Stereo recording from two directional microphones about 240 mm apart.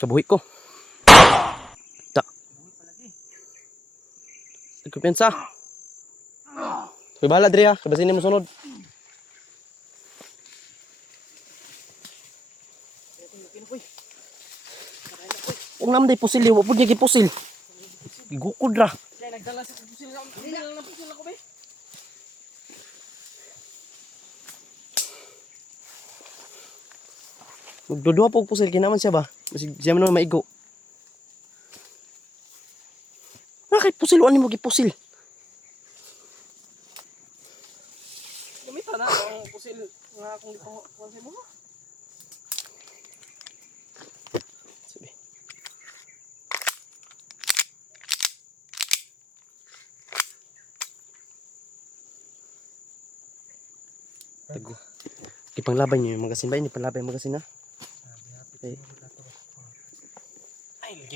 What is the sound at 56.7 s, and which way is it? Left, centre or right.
Speech, centre.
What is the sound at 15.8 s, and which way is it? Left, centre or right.
Speech, centre.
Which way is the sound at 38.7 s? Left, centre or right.
Right.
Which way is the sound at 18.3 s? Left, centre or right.
Centre.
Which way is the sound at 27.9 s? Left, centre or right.
Centre.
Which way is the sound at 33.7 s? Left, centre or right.
Centre.